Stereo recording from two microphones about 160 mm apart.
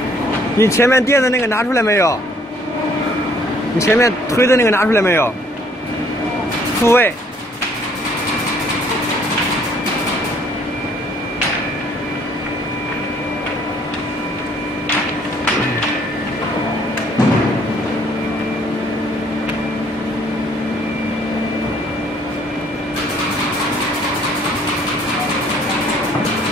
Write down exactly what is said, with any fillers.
你前面垫的那个拿出来没有？你前面推的那个拿出来没有？复位。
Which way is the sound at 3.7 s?
20° left (ahead or behind).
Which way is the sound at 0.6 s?
15° left (ahead or behind).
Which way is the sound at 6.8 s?
15° left (ahead or behind).